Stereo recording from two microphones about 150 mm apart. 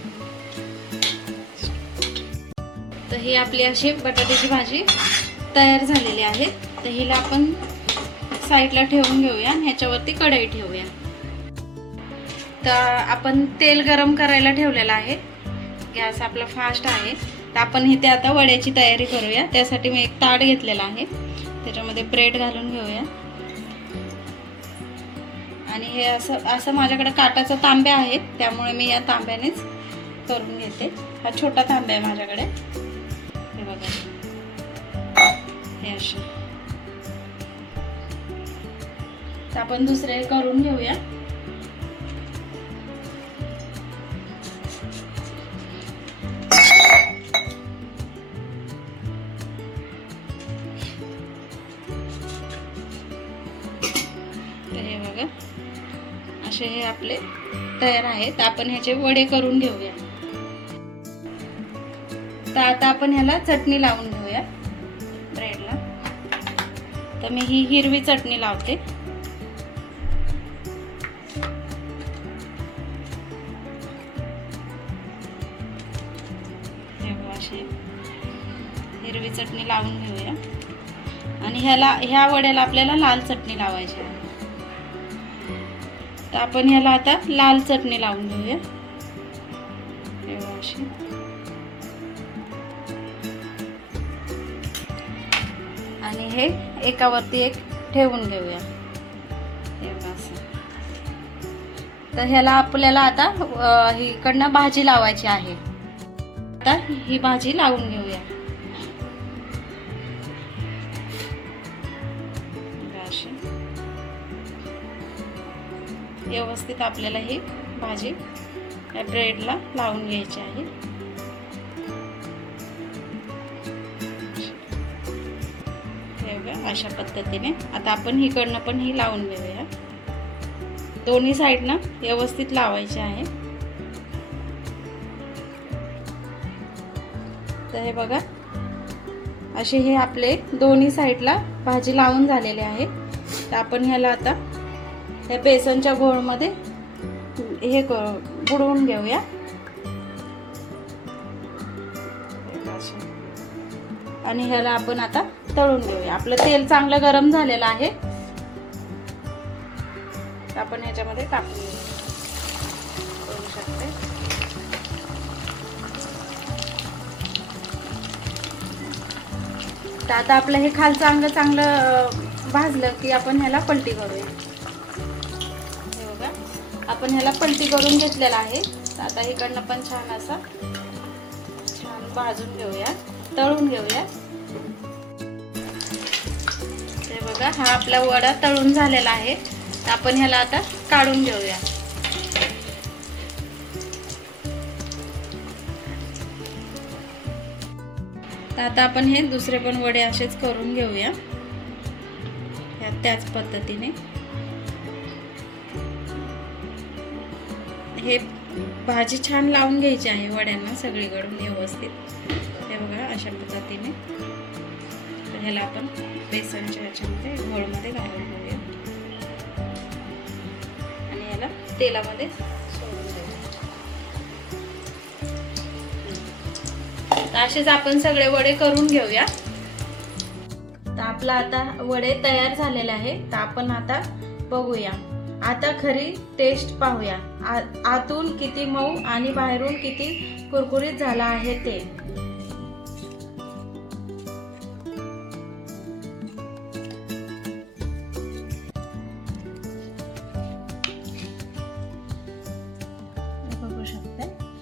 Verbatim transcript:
तर ही आपली अशी बटाट्याची भाजी तयार झालेली आहे. तर हिला आपण साईडला ठेवून घेऊया. ह्याच्यावरती कढई ठेवूया. तर आपण तेल गरम करायला ठेवलेलं आहे. गॅस आपला फास्ट आहे. तर आपण इथे आता वड्याची तयारी करूया. त्यासाठी मी एक ताट घेतलेला आहे. त्याच्यामध्ये ब्रेड घालून घेऊया. आणि हे असं असं माझ्याकडे काटाचा तांब्या आहे, त्यामुळे मी या तांब्यानेच करून घेते. हा छोटा तांब्या आहे माझ्याकडे. हे बघा, हे असे. तर आपण दुसरे करून घेऊया. असे हे आपले तयार आहेत. आपण ह्याचे वडे करून घेऊया. तर आता आपण ह्याला चटणी लावून घेऊया ब्रेडला. तर मी ही हिरवी चटणी लावते. अशी हिरवी चटणी लावून घेऊया. आणि ह्याला ह्या वड्याला आपल्याला लाल चटणी लावायची आहे. तर आपण ह्याला आता लाल चटणी लावून घेऊया. अशी आणि हे एकावरती एक ठेवून घेऊया. तर ह्याला आपल्याला आता इकडनं भाजी लावायची आहे. आता ही भाजी लावून घेऊया. व्यवस्थित आपल्याला ही भाजी या ब्रेडला लावून घ्यायची आहे. अशा पद्धतीने आता आपण इकडनं पण ही लावून घेऊया. दोन्ही साईडनं व्यवस्थित लावायचे आहे. तर हे बघा, असे हे आपले दोन्ही साईडला भाजी लावून झालेले आहे. तर आपण ह्याला आता या बेसनच्या घोळमध्ये हे बुडवून घेऊया. आणि ह्याला आपण आता तळून घेऊया. आपलं तेल चांगलं गरम झालेलं आहे. आपण ह्याच्यामध्ये टाकून करू शकते. तर आता आपलं हे खालचं अंग चांगलं भाजलं की आपण ह्याला पलटी करूया. आपण ह्याला पलटी करून घेतलेला आहे. आता इकडनं पण छान असा छान भाजून घेऊया, तळून घेऊया. ते बघा, हा आपला वडा तळून झालेला आहे. आपण ह्याला आता काढून घेऊया. तर आता आपण हे दुसरे पण वडे असेच करून घेऊया त्याच पद्धतीने. हे भाजी छान लावून घ्यायची आहे वड्यांना सगळीकडून व्यवस्थित. हे बघा, अशा पद्धतीने. तर ह्याला आपण बेसनच्या ह्याच्यामध्ये घोळमध्ये घालून घेऊया आणि याला तेलामध्ये सोडून देऊया. असेच आपण सगळे वडे करून घेऊया. तर आपला आता वडे तयार झालेले आहे. तर आपण आता बघूया. आता खरी टेस्ट पाहूया. आतून किती मऊ आणि बाहेरून किती कुरकुरीत झाला आहे ते.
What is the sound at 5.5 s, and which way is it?
A woman's voice, 40° left (ahead or behind).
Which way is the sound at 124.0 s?
Centre (ahead or behind).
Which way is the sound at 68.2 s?
35° left (ahead or behind).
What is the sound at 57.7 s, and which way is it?
A woman's voice, 85° left.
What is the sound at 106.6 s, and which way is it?
A woman's voice, 45° left (ahead or behind).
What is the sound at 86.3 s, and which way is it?
A woman's voice, 50° left (ahead or behind).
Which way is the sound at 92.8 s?
Centre (ahead or behind).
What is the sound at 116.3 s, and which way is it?
Speech, 55° left (ahead or behind).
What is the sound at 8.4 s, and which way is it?
A woman's voice, 45° left (ahead or behind).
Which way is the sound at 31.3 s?
90° left.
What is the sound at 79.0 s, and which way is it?
A woman's voice, 60° left (ahead or behind).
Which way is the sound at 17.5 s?
20° left (ahead or behind).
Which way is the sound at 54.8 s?
60° left (ahead or behind).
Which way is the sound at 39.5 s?
90° left.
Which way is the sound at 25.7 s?
65° left (ahead or behind).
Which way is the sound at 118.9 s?
45° left (ahead or behind).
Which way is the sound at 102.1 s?
20° left (ahead or behind).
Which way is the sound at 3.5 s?
40° left (ahead or behind).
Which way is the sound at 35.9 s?
55° left (ahead or behind).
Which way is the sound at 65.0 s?
Centre (ahead or behind).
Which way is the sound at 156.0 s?
10° left (ahead or behind).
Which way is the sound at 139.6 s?
25° left (ahead or behind).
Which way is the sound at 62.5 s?
60° left (ahead or behind).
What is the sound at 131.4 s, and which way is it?
A woman's voice, 45° left (ahead or behind).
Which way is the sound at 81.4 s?
40° left (ahead or behind).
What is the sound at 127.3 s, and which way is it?
Speech, 45° left (ahead or behind).